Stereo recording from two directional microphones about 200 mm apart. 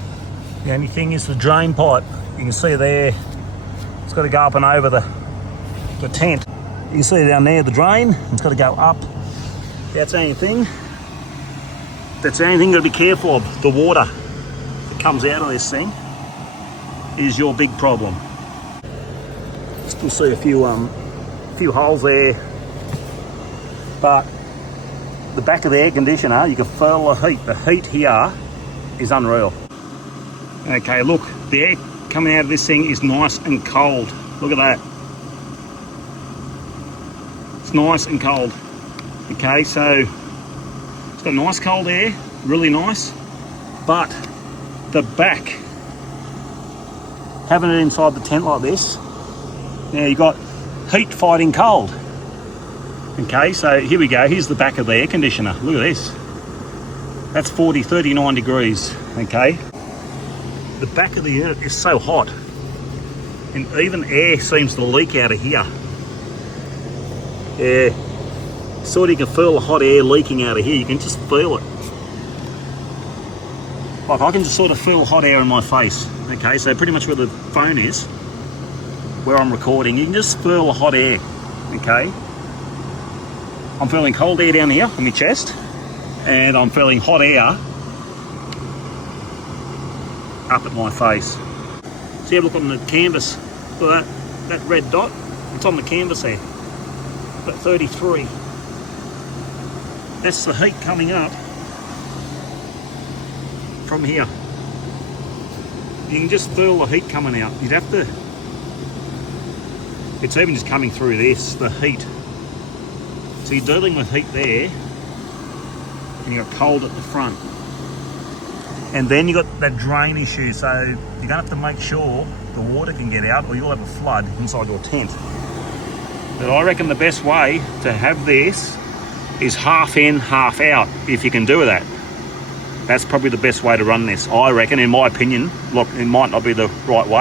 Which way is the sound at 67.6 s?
Centre (ahead or behind).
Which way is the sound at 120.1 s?
15° right (ahead or behind).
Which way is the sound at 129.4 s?
Centre (ahead or behind).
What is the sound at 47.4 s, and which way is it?
Speech, centre (ahead or behind).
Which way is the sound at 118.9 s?
10° left (ahead or behind).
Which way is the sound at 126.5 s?
Centre (ahead or behind).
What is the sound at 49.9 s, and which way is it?
Speech, 5° left (ahead or behind).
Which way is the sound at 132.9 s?
Centre (ahead or behind).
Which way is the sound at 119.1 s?
Centre (ahead or behind).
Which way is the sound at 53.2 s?
Centre (ahead or behind).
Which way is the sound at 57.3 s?
Centre (ahead or behind).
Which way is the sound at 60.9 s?
20° left (ahead or behind).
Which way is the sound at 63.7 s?
10° left (ahead or behind).